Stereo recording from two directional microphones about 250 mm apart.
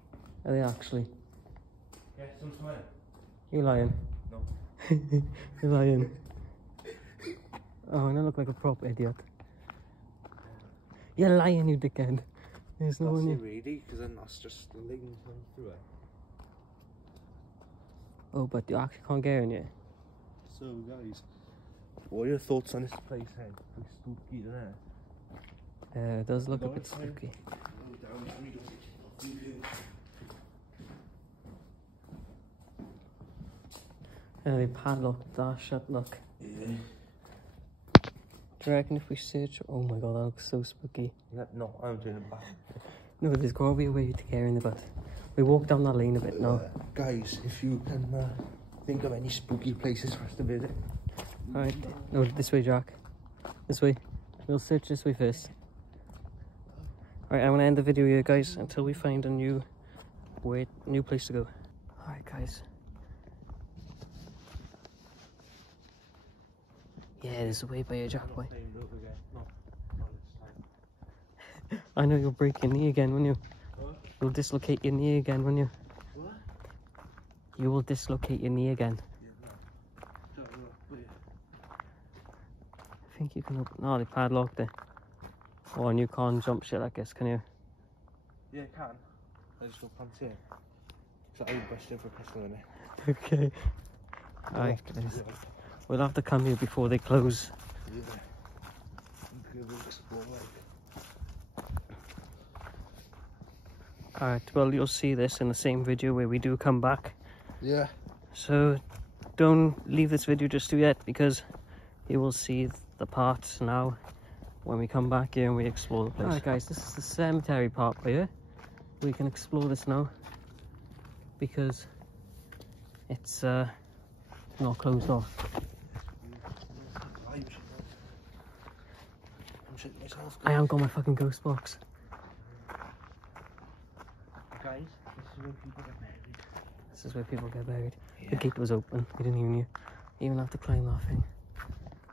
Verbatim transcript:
Are they actually? Yeah, some swear. You lying? No. You're lying. Oh, I'm gonna look like a proper idiot. You're lying, you dickhead. There's no one. That's really, because then that's just the leading through it. Oh, but you actually can't get in yet. So, guys, what are your thoughts on this place here? Like spooky, isn't it? Yeah, it does look a bit spooky. Yeah, they padlocked that shut, look. Yeah. Do you reckon if we search? Oh my god, that looks so spooky. Yeah, no, I'm doing it back. No, there's got to be a way to get in the bus. We walk down that lane a bit now. Uh, guys, if you can uh, think of any spooky places for us to visit. Alright, no, this way, Jack. This way. We'll search this way first. Alright, I'm going to end the video here, guys, until we find a new way, new place to go. Alright, guys. Yeah, there's a way by your Jack boy. I know you'll break your knee again, won't you? What? You'll dislocate your knee again, won't you? What? You will dislocate your knee again. Yeah, no. I think you can open. No, they padlocked it. Oh, and you can't jump shit like this, can you? Yeah, I can. I just don't fancy it. Is that how you question for personal, innit? Okay. Alright, guys. We'll have to come here before they close. Yeah. Alright, well, you'll see this in the same video where we do come back. Yeah. So, don't leave this video just yet, because you will see the part now when we come back here and we explore the place. Alright guys, this is the cemetery part here. We can explore this now, because it's uh, not closed off. I haven't got my fucking ghost box. Guys, this is where people get buried. This is where people get buried. Yeah. The gate was open. We didn't even, even have to climb that thing.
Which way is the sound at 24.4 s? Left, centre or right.
Centre.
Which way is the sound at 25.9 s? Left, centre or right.
Right.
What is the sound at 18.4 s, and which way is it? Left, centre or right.
Speech, right.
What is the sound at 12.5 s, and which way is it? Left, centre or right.
Speech, centre.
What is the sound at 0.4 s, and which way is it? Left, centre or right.
Speech, right.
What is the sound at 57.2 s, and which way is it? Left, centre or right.
Speech, right.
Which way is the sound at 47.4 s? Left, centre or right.
Centre.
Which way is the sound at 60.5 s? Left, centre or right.
Right.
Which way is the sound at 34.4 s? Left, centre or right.
Right.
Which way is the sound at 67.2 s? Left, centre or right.
Centre.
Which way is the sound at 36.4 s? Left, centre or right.
Centre.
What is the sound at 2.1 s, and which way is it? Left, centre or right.
Speech, centre.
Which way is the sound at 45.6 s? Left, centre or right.
Centre.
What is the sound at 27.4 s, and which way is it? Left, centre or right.
Run, centre.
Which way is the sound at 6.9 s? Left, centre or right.
Centre.